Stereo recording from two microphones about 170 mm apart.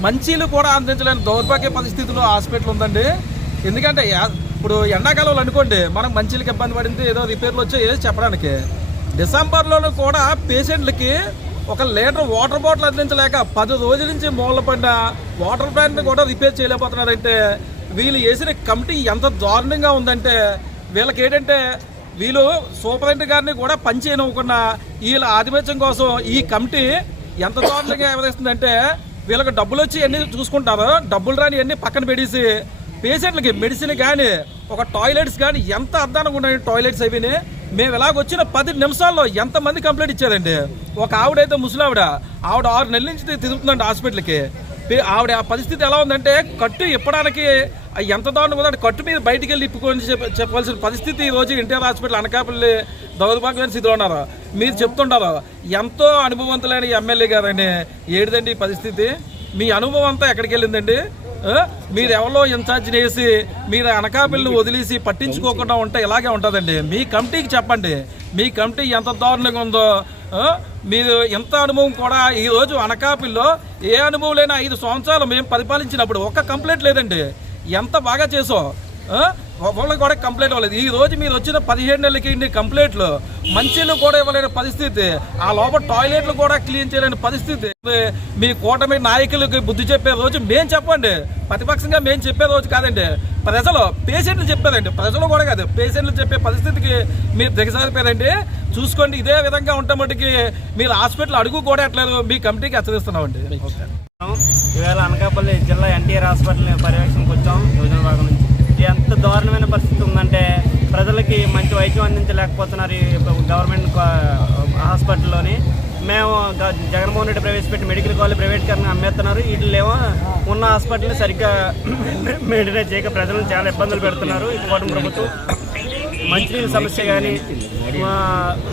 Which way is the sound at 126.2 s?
5° right (ahead or behind).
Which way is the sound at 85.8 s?
10° right (ahead or behind).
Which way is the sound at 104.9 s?
15° right (ahead or behind).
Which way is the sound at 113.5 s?
10° right (ahead or behind).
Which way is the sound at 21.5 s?
20° right (ahead or behind).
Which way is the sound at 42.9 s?
10° right (ahead or behind).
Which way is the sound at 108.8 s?
10° right (ahead or behind).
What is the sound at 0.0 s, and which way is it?
A man's voice, 15° right (ahead or behind).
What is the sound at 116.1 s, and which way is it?
Speech, 15° right (ahead or behind).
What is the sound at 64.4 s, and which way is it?
A man's voice, 10° right (ahead or behind).